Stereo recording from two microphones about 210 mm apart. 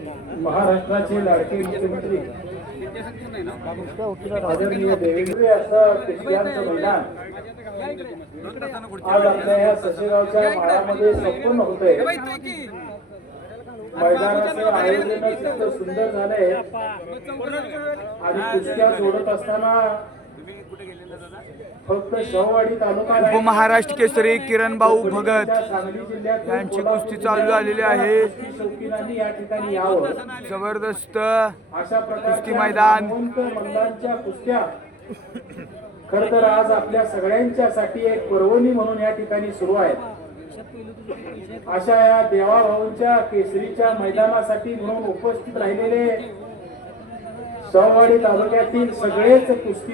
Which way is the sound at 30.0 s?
5° left (ahead or behind).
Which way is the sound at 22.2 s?
30° left (ahead or behind).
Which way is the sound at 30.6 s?
5° right (ahead or behind).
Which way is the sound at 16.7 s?
40° left (ahead or behind).